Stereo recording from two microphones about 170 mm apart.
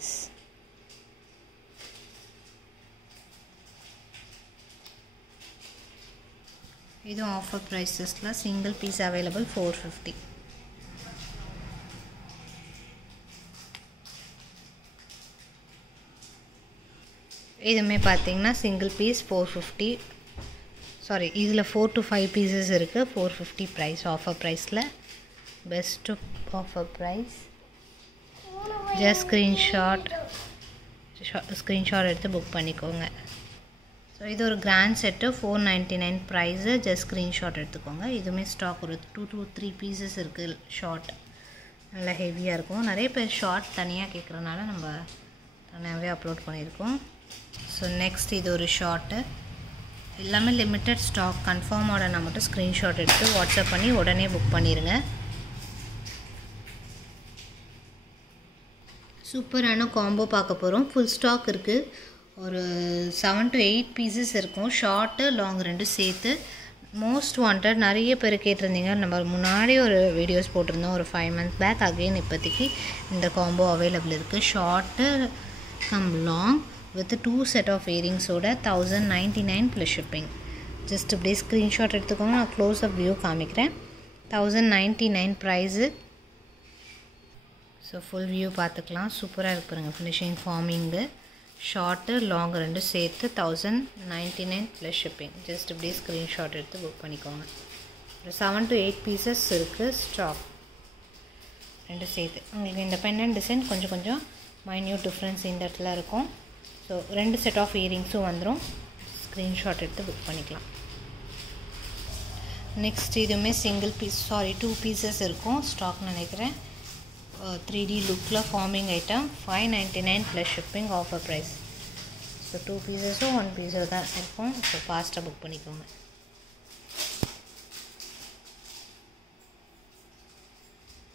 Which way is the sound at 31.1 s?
5° left (ahead or behind).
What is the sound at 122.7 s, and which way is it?
Speech, 20° left (ahead or behind).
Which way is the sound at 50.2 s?
5° right (ahead or behind).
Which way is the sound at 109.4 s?
10° right (ahead or behind).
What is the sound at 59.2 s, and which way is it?
Speech, centre (ahead or behind).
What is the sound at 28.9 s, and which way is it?
A woman's voice, 5° left (ahead or behind).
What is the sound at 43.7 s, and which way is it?
Speech, 5° right (ahead or behind).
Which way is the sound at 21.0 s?
Centre (ahead or behind).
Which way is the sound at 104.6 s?
10° right (ahead or behind).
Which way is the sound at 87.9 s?
Centre (ahead or behind).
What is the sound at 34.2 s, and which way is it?
A woman's voice, 5° left (ahead or behind).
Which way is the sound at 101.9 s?
10° right (ahead or behind).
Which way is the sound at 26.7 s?
20° left (ahead or behind).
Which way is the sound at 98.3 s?
10° right (ahead or behind).